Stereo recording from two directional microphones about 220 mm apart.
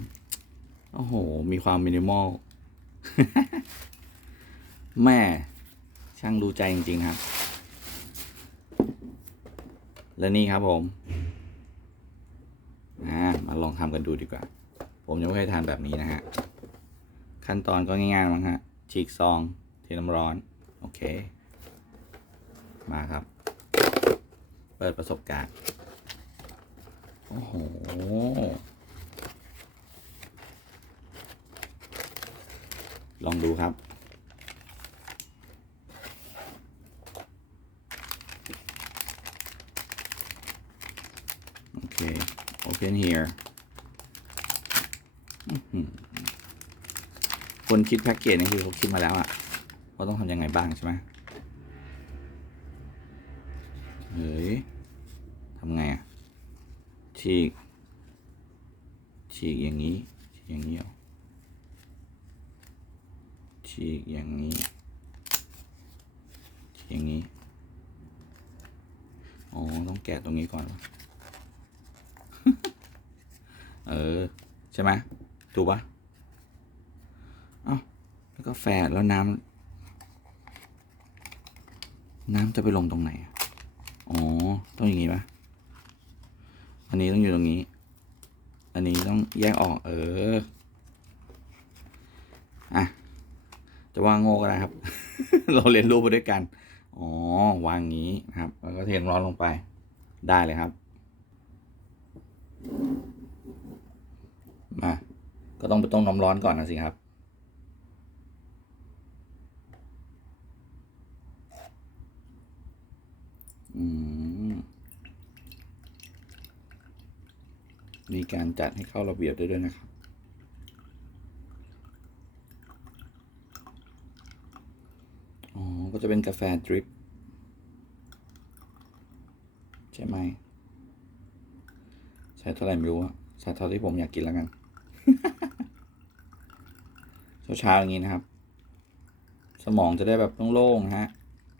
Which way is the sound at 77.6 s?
45° left (ahead or behind).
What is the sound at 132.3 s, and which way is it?
Speech, 30° left (ahead or behind).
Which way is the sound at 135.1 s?
30° left (ahead or behind).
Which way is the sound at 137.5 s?
30° left (ahead or behind).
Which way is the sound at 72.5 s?
40° left (ahead or behind).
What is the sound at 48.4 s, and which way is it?
Speech, 15° left (ahead or behind).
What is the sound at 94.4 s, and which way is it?
Speech, 40° left (ahead or behind).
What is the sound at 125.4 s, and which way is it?
Speech, 30° left (ahead or behind).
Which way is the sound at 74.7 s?
45° left (ahead or behind).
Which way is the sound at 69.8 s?
45° left (ahead or behind).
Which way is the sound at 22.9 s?
40° left (ahead or behind).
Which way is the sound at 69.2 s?
40° left (ahead or behind).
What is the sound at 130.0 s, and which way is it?
Speech, 30° left (ahead or behind).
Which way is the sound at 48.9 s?
45° left (ahead or behind).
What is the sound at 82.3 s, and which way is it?
Speech, 40° left (ahead or behind).